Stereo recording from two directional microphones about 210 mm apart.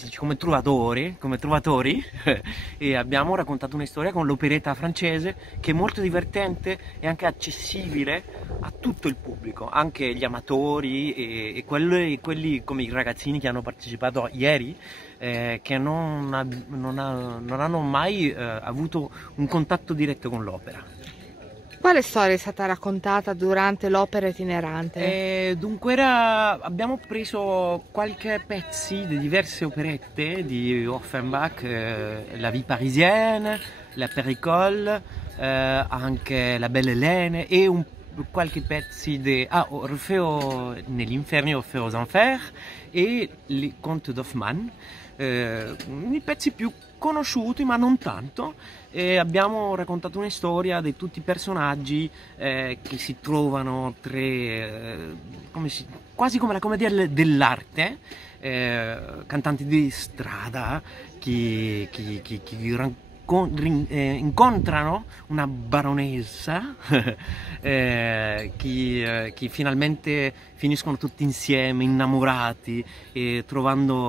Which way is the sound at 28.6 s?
50° right (ahead or behind).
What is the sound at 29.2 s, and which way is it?
Speech, 5° right (ahead or behind).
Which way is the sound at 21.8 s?
Centre (ahead or behind).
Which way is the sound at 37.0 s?
5° right (ahead or behind).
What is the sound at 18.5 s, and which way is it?
Speech, 5° right (ahead or behind).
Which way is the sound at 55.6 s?
5° right (ahead or behind).